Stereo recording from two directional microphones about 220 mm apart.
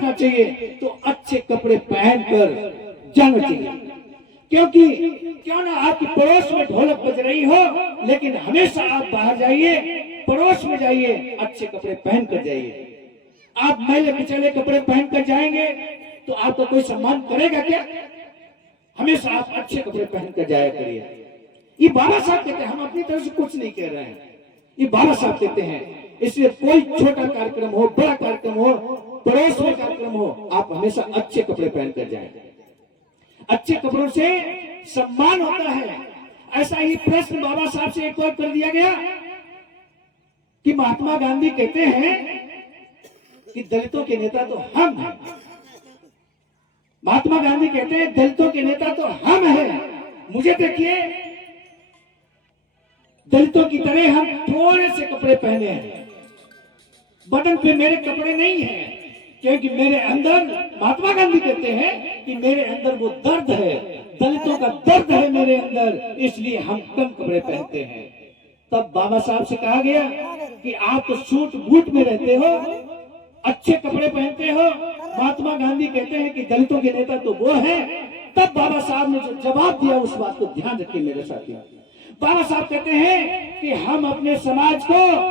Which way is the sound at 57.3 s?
20° right (ahead or behind).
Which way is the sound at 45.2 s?
30° right (ahead or behind).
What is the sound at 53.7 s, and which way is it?
A man's voice, 20° right (ahead or behind).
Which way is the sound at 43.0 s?
30° right (ahead or behind).